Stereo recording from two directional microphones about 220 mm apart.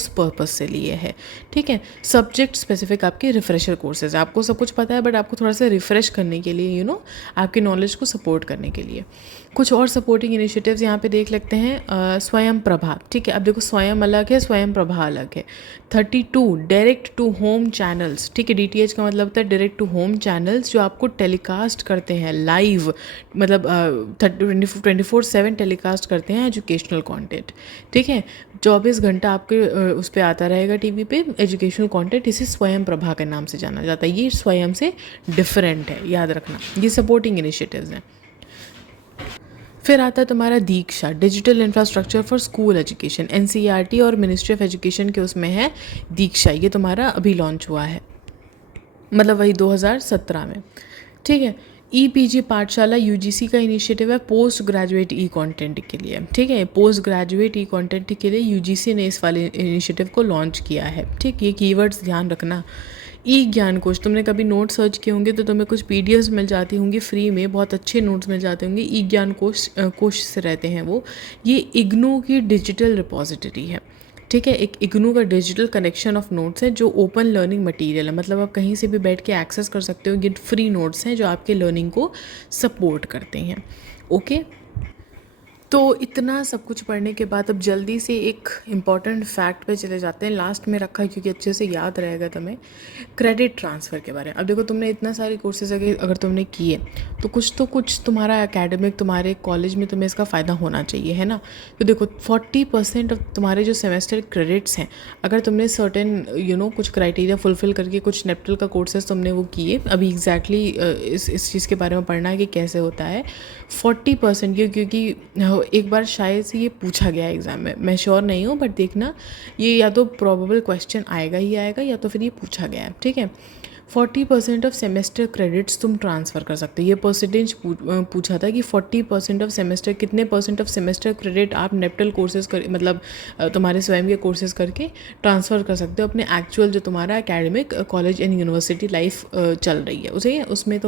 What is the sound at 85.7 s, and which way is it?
A woman's voice, 45° right (ahead or behind).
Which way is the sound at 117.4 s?
40° right (ahead or behind).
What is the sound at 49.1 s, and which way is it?
A woman's voice, 45° right (ahead or behind).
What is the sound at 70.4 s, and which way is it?
A woman's voice, 45° right (ahead or behind).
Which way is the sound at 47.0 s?
40° right (ahead or behind).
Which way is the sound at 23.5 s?
40° right (ahead or behind).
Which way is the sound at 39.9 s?
45° right (ahead or behind).